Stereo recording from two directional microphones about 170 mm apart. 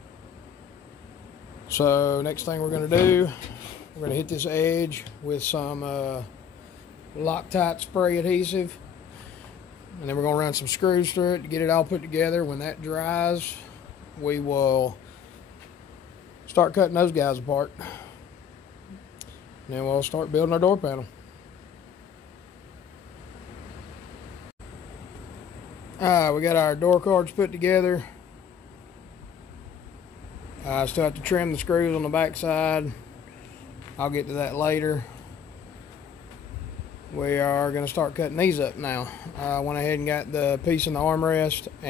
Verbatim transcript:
So next thing we're going to do, we're going to hit this edge with some uh, Loctite spray adhesive, and then we're going to run some screws through it to get it all put together. When that dries, we will start cutting those guys apart, and then we'll start building our door panel. Alright, we got our door cards put together. I still have to trim the screws on the back side. I'll get to that later. We are going to start cutting these up now. I went ahead and got the piece in the armrest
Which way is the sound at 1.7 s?
15° left (ahead or behind).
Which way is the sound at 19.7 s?
10° left (ahead or behind).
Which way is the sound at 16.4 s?
15° left (ahead or behind).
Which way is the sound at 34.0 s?
10° left (ahead or behind).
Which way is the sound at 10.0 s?
15° left (ahead or behind).